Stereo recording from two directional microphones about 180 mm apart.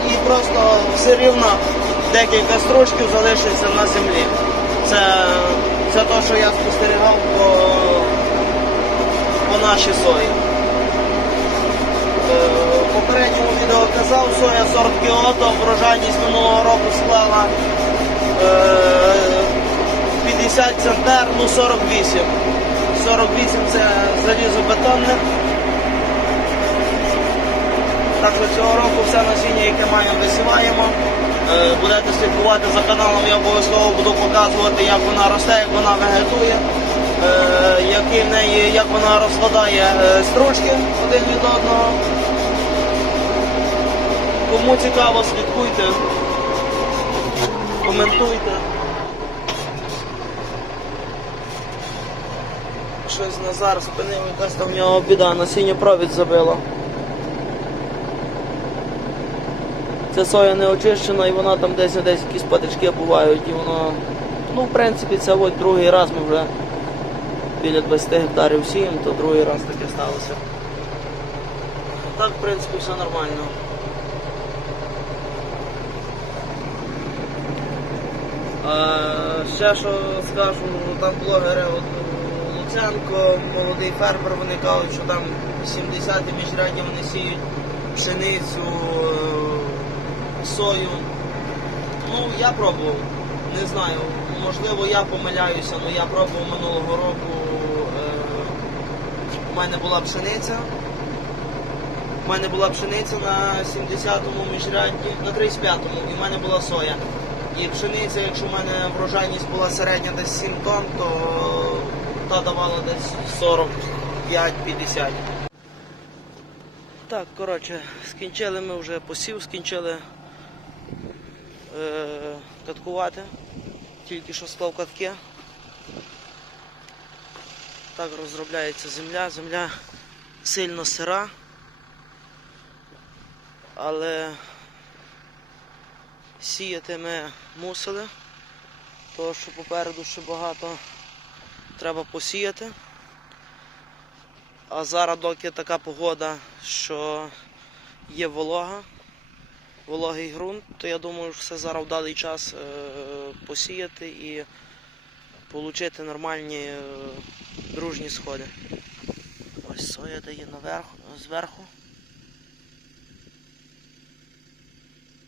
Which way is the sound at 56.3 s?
15° left (ahead or behind).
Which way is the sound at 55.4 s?
Centre (ahead or behind).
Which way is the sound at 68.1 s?
Centre (ahead or behind).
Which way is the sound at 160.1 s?
Centre (ahead or behind).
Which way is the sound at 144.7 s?
5° left (ahead or behind).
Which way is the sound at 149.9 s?
5° left (ahead or behind).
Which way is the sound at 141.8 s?
Centre (ahead or behind).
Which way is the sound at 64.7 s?
Centre (ahead or behind).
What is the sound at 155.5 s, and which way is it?
Speech, 5° left (ahead or behind).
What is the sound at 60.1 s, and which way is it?
Speech, centre (ahead or behind).